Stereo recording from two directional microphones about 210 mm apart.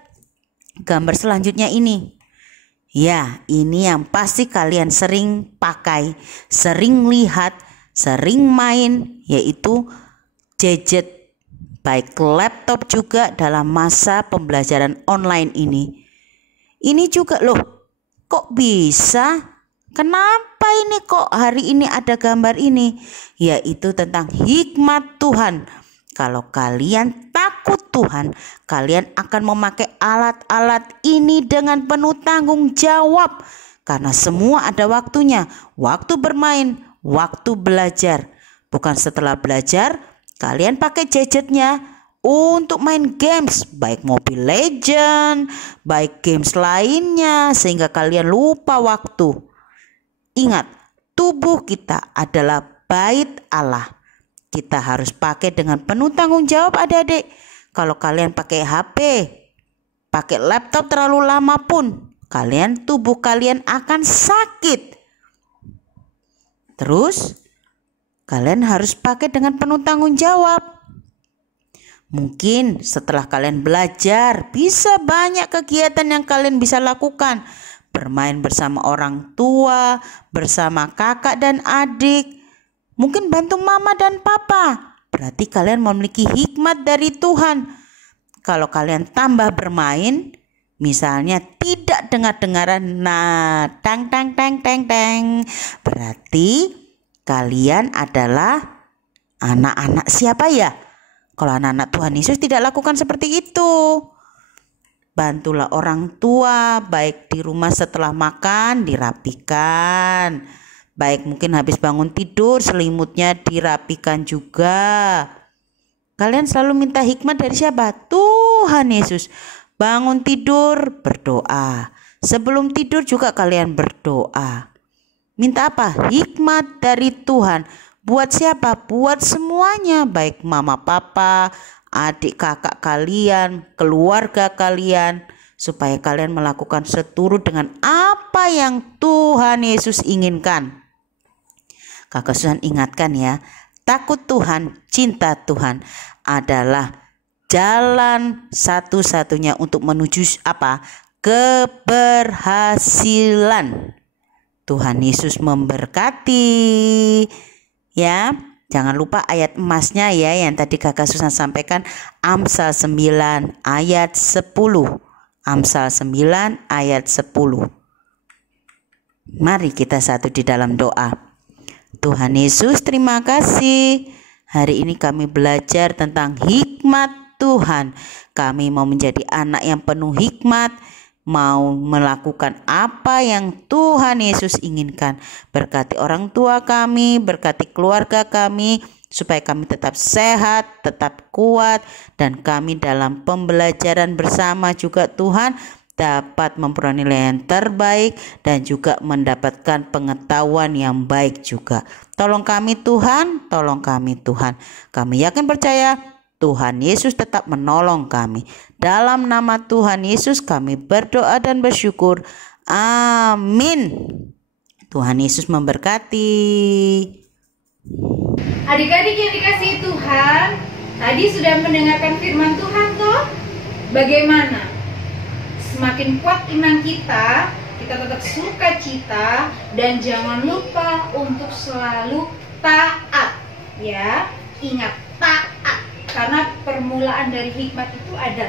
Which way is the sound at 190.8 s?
35° right (ahead or behind).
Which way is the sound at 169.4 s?
50° right (ahead or behind).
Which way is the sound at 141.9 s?
45° right (ahead or behind).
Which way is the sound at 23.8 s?
45° right (ahead or behind).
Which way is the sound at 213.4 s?
40° right (ahead or behind).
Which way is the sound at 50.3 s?
50° right (ahead or behind).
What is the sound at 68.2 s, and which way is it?
Speech, 45° right (ahead or behind).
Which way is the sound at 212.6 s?
50° right (ahead or behind).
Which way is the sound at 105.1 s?
45° right (ahead or behind).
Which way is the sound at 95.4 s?
50° right (ahead or behind).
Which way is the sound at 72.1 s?
50° right (ahead or behind).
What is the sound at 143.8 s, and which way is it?
Speech, 45° right (ahead or behind).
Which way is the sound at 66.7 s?
45° right (ahead or behind).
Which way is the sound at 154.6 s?
45° right (ahead or behind).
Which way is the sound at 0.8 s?
50° right (ahead or behind).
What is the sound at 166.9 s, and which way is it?
A woman's voice, 50° right (ahead or behind).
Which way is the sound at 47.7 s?
50° right (ahead or behind).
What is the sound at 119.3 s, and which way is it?
A woman's voice, 40° right (ahead or behind).